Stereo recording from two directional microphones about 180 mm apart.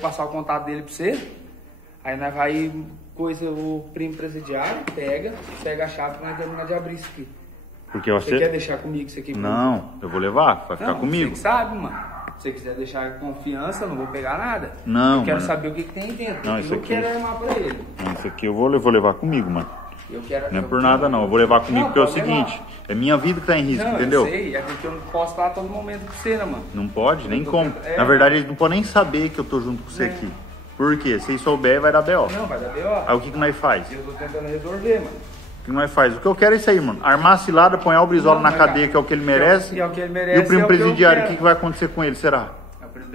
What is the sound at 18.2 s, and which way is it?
A man's voice, 45° left (ahead or behind).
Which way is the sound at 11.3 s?
Centre (ahead or behind).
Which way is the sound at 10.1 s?
35° left (ahead or behind).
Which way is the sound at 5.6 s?
55° right (ahead or behind).